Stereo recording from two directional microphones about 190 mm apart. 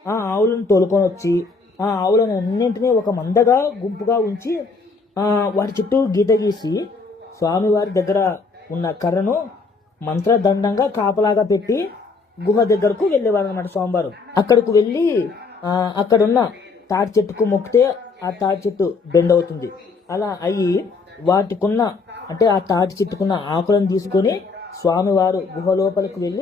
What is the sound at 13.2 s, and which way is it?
Speech, 15° left (ahead or behind).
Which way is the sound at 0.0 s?
15° left (ahead or behind).